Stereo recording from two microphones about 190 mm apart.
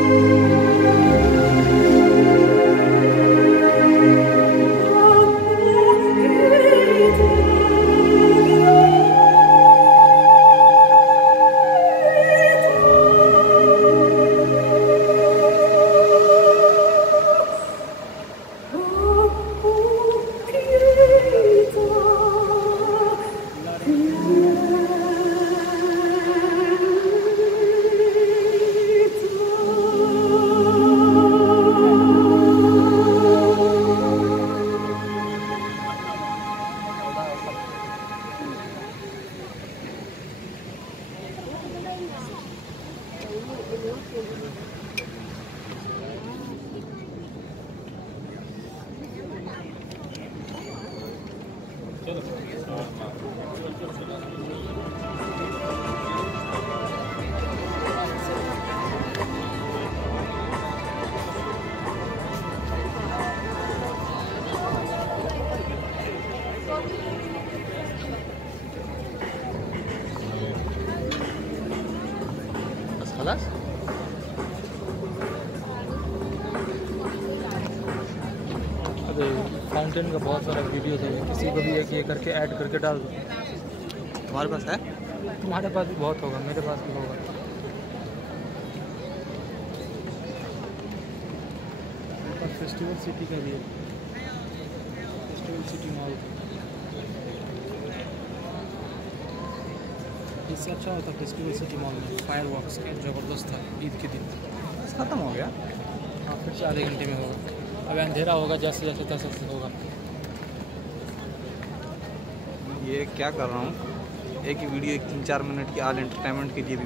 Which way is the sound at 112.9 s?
5° right (ahead or behind).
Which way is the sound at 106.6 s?
55° right (ahead or behind).